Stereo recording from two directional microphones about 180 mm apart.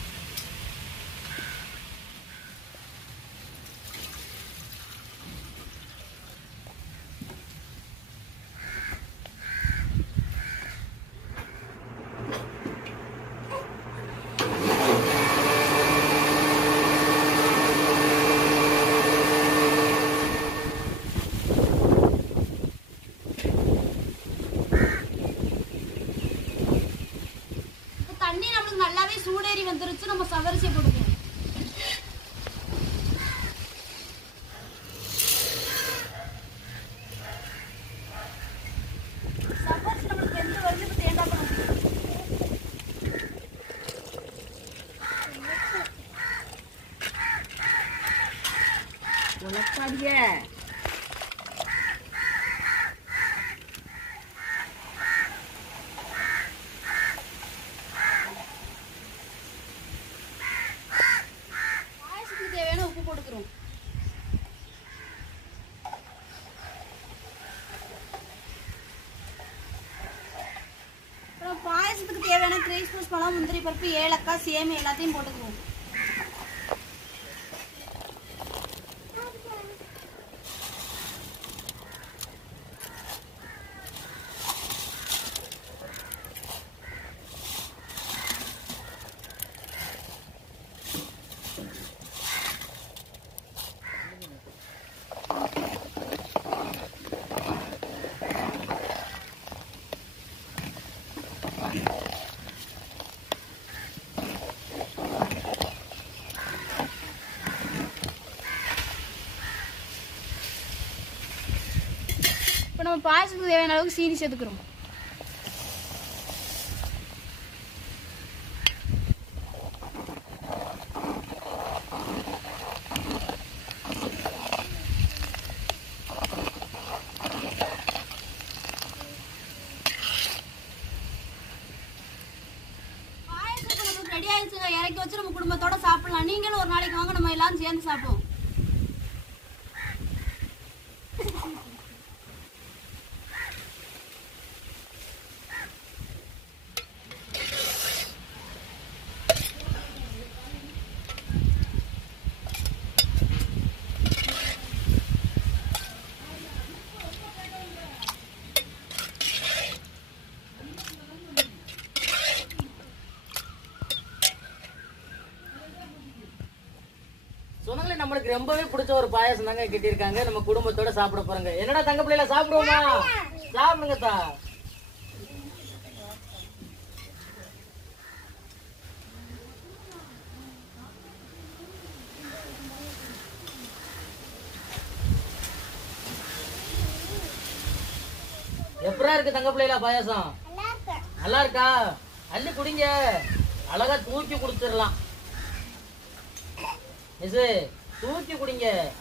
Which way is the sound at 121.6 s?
20° left (ahead or behind).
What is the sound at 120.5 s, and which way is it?
Wild animals, 20° left (ahead or behind).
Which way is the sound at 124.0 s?
10° left (ahead or behind).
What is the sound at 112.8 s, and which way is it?
A woman's voice, centre (ahead or behind).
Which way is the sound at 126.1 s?
10° left (ahead or behind).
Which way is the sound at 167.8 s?
10° right (ahead or behind).